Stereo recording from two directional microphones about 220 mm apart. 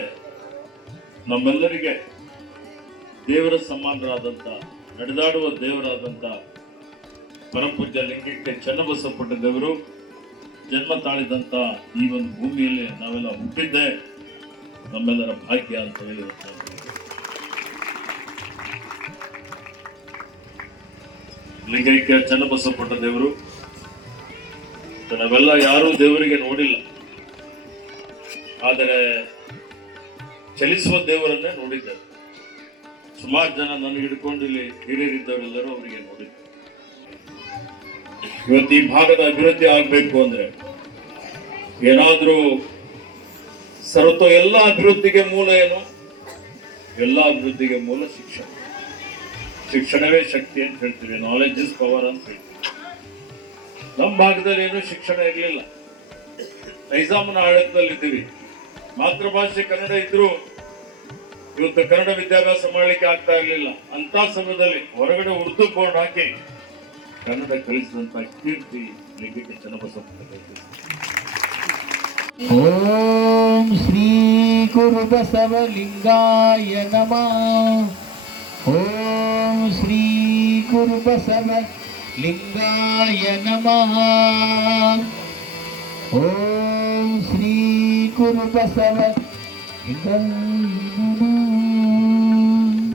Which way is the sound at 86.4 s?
50° right (ahead or behind).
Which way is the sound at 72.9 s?
50° right (ahead or behind).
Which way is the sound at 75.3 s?
50° right (ahead or behind).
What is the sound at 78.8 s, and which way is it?
Mantra, 50° right (ahead or behind).